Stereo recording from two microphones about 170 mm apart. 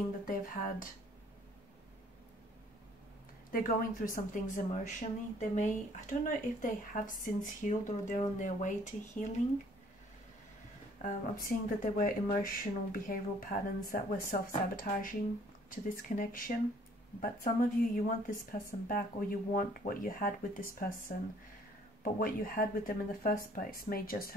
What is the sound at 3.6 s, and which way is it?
Speech, 55° left (ahead or behind).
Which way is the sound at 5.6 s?
45° left (ahead or behind).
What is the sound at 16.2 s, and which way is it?
Speech, 55° left (ahead or behind).